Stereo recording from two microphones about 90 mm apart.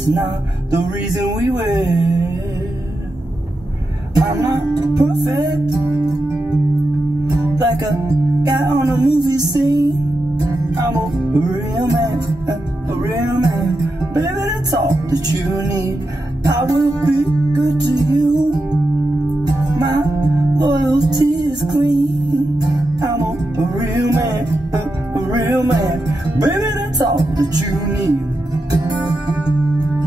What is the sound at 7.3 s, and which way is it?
Music, 45° right (ahead or behind).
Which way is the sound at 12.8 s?
45° right (ahead or behind).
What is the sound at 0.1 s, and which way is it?
Speech, 45° right (ahead or behind).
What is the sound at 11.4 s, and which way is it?
Speech, 45° right (ahead or behind).